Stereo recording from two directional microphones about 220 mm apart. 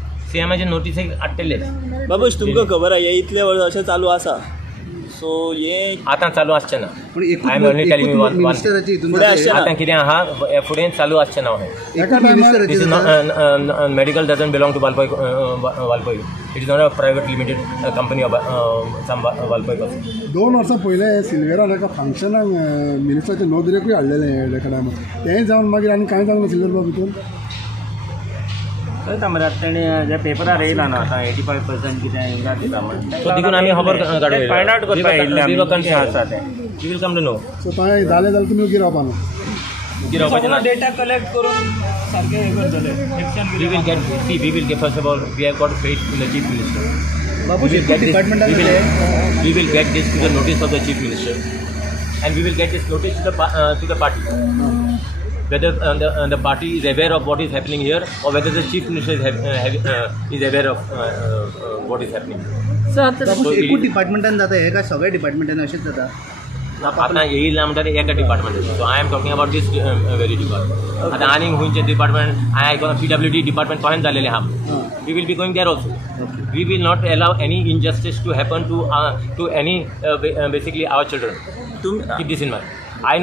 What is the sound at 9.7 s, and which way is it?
Speech, 5° left (ahead or behind).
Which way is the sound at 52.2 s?
10° left (ahead or behind).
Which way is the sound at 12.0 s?
45° left (ahead or behind).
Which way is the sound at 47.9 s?
10° left (ahead or behind).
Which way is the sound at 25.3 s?
40° left (ahead or behind).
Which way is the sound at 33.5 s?
5° left (ahead or behind).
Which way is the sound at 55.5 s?
5° left (ahead or behind).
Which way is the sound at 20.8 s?
40° left (ahead or behind).